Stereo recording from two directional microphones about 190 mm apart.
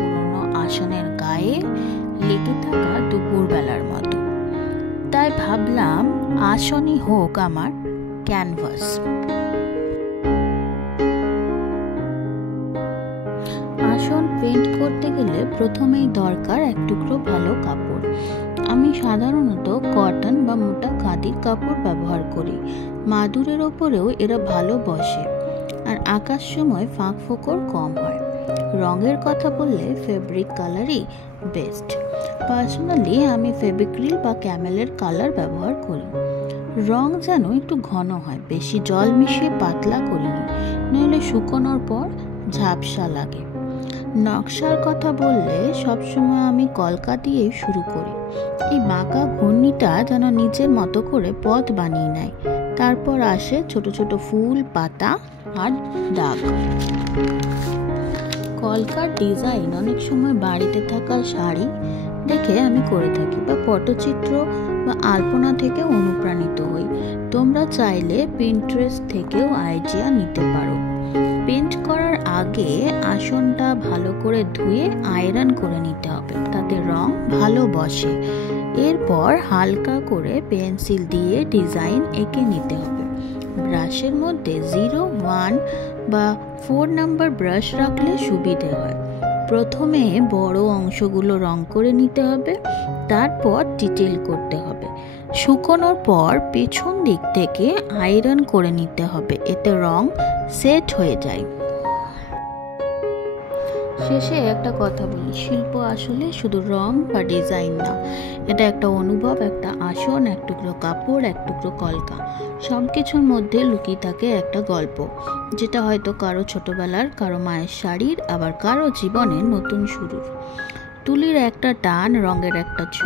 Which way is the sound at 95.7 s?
50° left (ahead or behind).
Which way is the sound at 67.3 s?
40° left (ahead or behind).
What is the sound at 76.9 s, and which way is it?
Speech, 40° left (ahead or behind).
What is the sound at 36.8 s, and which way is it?
Speech, 35° left (ahead or behind).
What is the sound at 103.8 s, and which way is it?
Speech, 20° left (ahead or behind).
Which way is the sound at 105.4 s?
50° left (ahead or behind).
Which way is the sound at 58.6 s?
25° left (ahead or behind).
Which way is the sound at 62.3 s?
40° left (ahead or behind).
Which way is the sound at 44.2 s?
40° left (ahead or behind).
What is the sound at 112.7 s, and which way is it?
Speech, 40° left (ahead or behind).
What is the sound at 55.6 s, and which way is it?
Speech, 30° left (ahead or behind).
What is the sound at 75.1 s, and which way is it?
Speech, 40° left (ahead or behind).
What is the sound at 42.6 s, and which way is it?
Speech, 40° left (ahead or behind).